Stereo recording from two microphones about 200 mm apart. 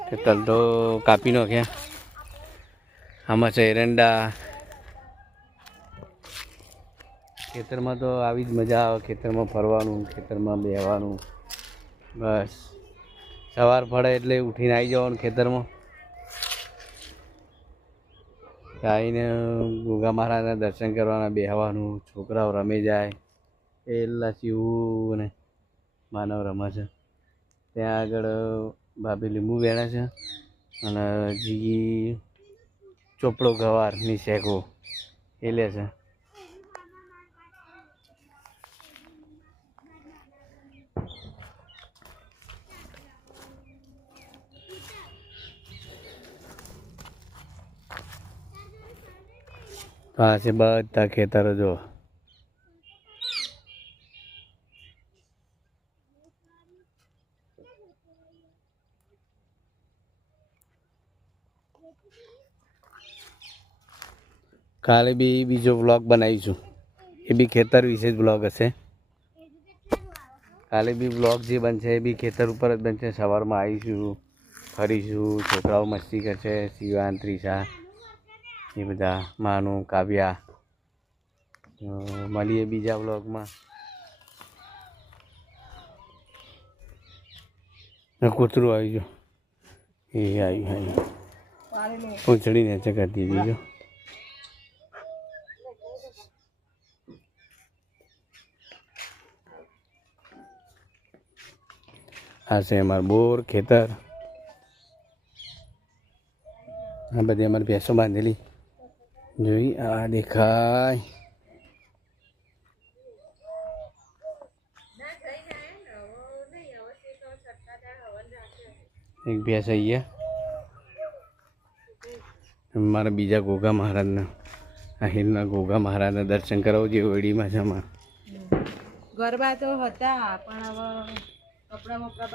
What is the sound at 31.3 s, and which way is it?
Mantra, 20° left (ahead or behind).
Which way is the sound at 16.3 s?
10° left (ahead or behind).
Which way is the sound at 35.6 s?
5° left (ahead or behind).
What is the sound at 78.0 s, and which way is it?
Children playing, 35° left (ahead or behind).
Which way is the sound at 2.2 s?
20° left (ahead or behind).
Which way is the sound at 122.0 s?
Centre (ahead or behind).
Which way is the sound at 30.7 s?
20° left (ahead or behind).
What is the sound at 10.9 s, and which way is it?
Speech, 10° left (ahead or behind).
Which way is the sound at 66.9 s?
15° left (ahead or behind).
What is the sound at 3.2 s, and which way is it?
Speech, centre (ahead or behind).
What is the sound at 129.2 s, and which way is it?
Speech, 45° right (ahead or behind).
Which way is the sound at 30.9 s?
10° left (ahead or behind).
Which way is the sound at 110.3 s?
15° left (ahead or behind).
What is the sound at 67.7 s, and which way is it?
Speech, 10° left (ahead or behind).